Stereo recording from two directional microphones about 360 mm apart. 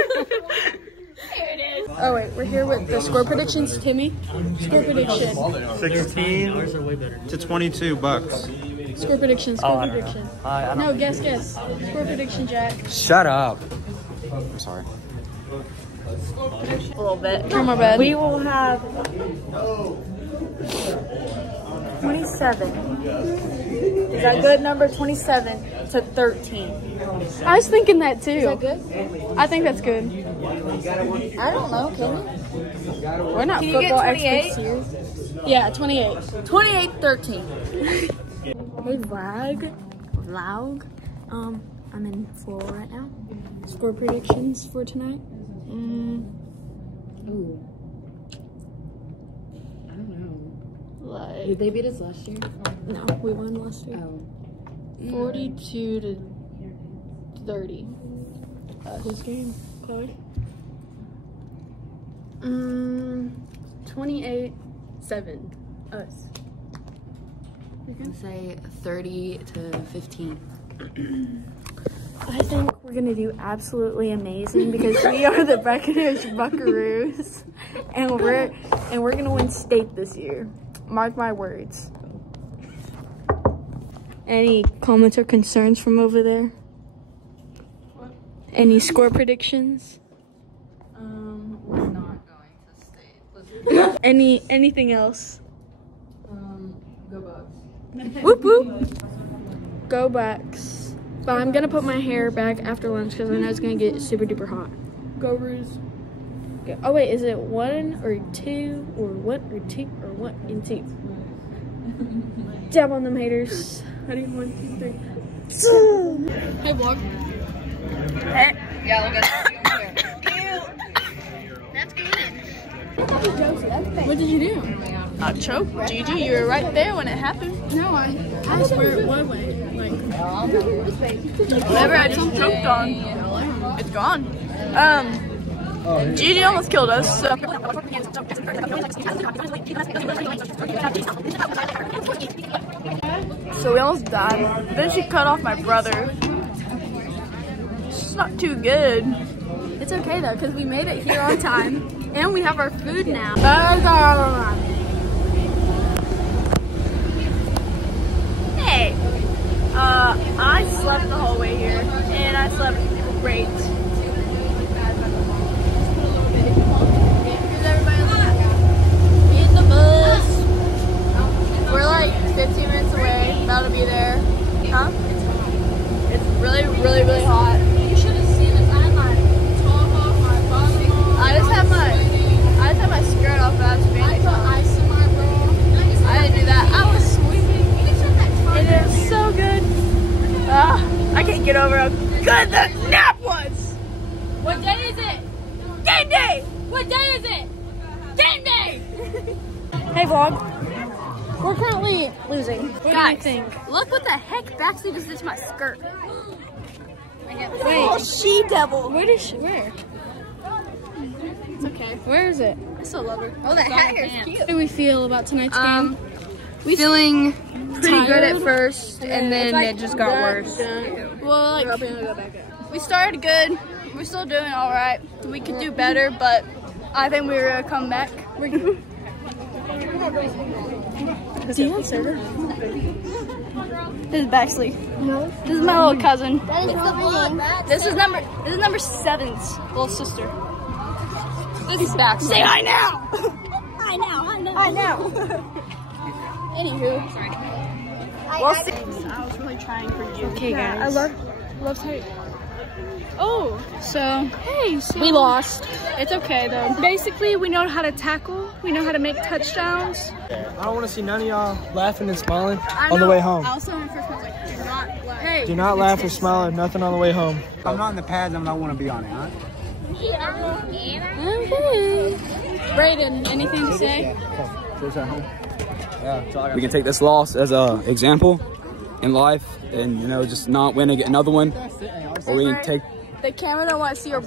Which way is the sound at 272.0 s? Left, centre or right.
Right.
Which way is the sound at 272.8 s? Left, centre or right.
Centre.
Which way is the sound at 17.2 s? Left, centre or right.
Centre.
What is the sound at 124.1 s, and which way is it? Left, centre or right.
Speech, centre.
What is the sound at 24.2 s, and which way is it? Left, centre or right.
A woman's voice, centre.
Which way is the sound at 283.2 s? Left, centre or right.
Centre.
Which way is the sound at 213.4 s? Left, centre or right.
Right.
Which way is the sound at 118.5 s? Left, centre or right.
Centre.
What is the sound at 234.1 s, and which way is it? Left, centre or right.
A woman's voice, centre.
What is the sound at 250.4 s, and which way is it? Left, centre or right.
Speech, centre.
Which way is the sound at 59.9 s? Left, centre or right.
Right.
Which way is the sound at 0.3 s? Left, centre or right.
Centre.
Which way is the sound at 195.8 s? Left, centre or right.
Centre.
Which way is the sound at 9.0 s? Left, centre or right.
Centre.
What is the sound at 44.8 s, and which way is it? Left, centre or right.
A woman's voice, centre.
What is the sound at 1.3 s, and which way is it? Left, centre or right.
Speech, centre.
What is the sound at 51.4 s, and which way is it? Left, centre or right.
A woman's voice, centre.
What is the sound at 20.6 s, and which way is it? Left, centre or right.
A woman's voice, centre.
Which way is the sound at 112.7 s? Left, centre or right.
Centre.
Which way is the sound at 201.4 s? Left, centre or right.
Centre.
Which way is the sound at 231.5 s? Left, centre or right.
Centre.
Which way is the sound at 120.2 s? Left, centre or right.
Centre.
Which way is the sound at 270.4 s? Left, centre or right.
Right.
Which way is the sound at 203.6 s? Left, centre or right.
Centre.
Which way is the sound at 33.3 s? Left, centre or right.
Centre.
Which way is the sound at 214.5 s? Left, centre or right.
Centre.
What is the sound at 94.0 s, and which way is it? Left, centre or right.
Speech, right.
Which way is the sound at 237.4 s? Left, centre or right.
Centre.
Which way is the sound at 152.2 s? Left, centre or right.
Centre.